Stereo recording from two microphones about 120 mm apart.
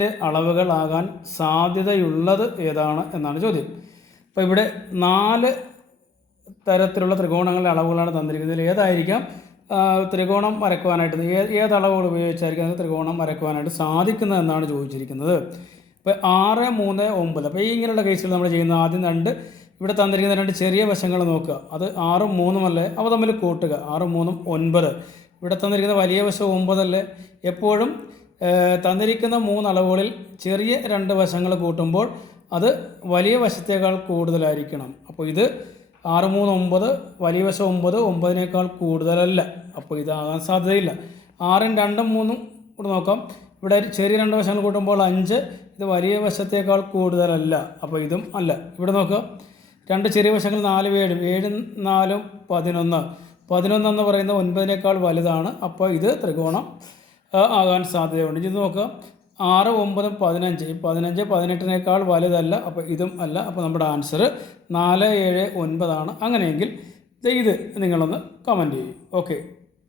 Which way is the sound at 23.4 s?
30° left (ahead or behind).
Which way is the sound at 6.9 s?
30° left (ahead or behind).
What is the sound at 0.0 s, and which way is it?
Speech, 25° left (ahead or behind).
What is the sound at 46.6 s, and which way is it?
A man's voice, 30° left (ahead or behind).